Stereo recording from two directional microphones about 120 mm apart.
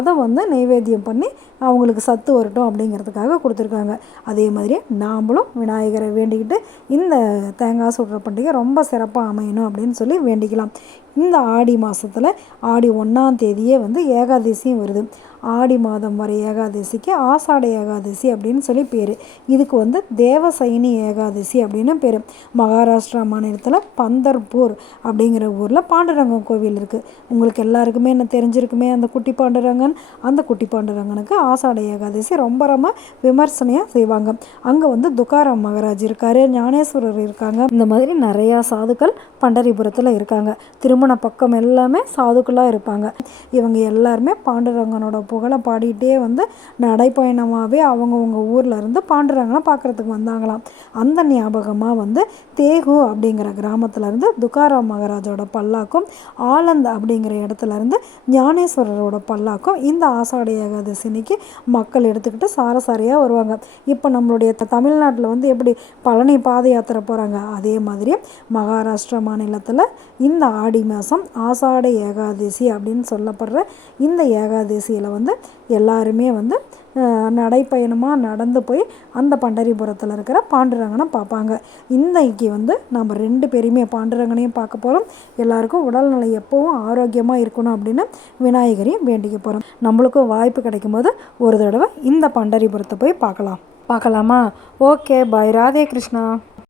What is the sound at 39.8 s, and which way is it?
A woman's voice, 35° left (ahead or behind).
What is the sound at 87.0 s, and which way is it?
Speech, 30° left (ahead or behind).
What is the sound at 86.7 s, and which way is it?
Speech, 10° left (ahead or behind).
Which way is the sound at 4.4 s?
45° left (ahead or behind).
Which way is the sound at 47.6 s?
35° left (ahead or behind).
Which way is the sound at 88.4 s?
40° left (ahead or behind).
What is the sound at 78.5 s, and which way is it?
A woman's voice, 20° left (ahead or behind).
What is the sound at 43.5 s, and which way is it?
A woman's voice, 45° left (ahead or behind).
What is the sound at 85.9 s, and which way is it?
Speech, centre (ahead or behind).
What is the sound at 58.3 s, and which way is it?
A woman's voice, 40° left (ahead or behind).